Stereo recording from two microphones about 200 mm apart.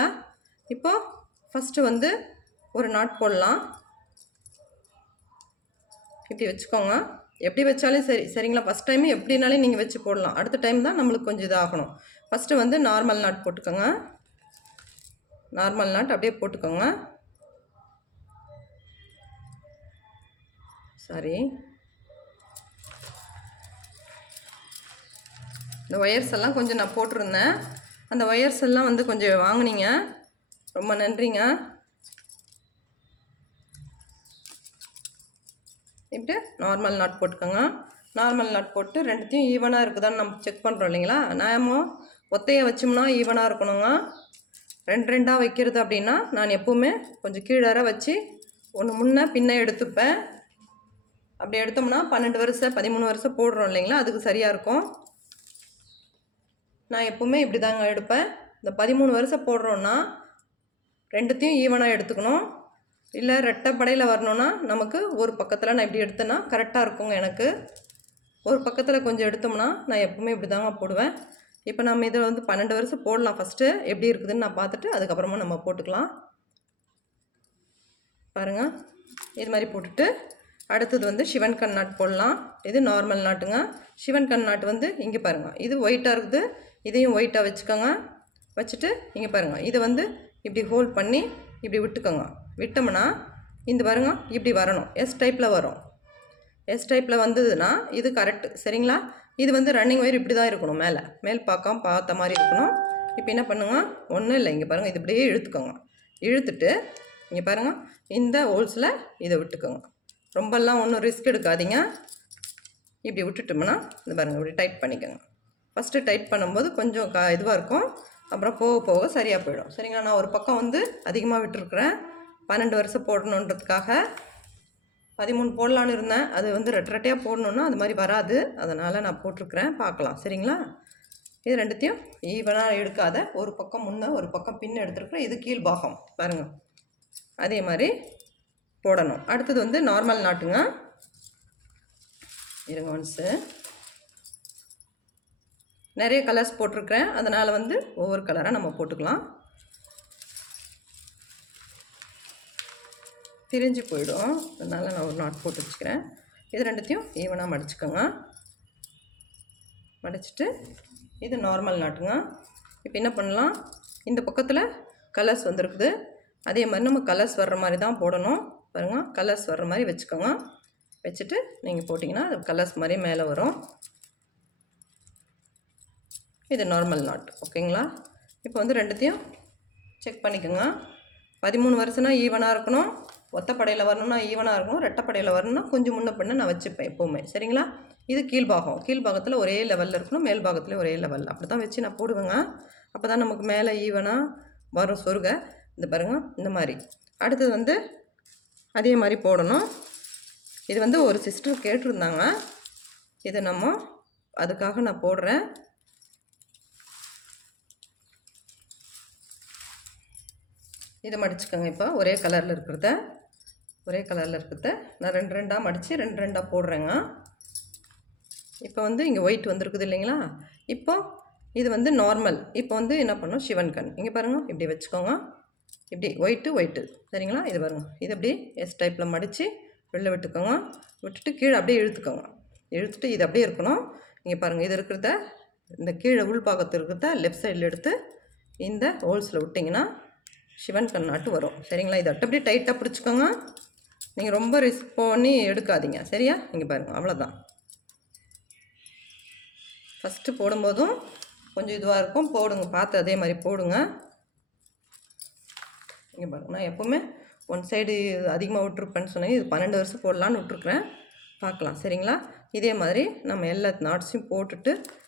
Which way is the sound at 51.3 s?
50° left (ahead or behind).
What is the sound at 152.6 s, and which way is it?
Music, 20° right (ahead or behind).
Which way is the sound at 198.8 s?
60° left (ahead or behind).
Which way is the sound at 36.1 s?
50° left (ahead or behind).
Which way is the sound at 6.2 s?
45° left (ahead or behind).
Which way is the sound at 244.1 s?
50° left (ahead or behind).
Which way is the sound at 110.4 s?
45° left (ahead or behind).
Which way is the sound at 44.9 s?
50° left (ahead or behind).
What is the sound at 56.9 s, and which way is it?
Speech, 50° left (ahead or behind).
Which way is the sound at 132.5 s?
50° left (ahead or behind).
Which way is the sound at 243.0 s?
45° left (ahead or behind).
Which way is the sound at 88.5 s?
45° left (ahead or behind).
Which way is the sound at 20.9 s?
45° left (ahead or behind).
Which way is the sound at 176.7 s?
45° left (ahead or behind).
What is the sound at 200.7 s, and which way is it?
Speech, 55° left (ahead or behind).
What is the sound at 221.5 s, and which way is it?
Speech, 45° left (ahead or behind).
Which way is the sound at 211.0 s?
50° left (ahead or behind).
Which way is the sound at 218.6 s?
45° left (ahead or behind).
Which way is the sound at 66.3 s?
40° left (ahead or behind).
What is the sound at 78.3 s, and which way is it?
Speech, 45° left (ahead or behind).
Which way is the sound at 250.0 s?
45° left (ahead or behind).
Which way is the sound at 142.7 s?
55° left (ahead or behind).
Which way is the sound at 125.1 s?
55° left (ahead or behind).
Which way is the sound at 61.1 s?
45° left (ahead or behind).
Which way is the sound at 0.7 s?
45° left (ahead or behind).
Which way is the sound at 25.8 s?
50° left (ahead or behind).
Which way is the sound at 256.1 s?
50° left (ahead or behind).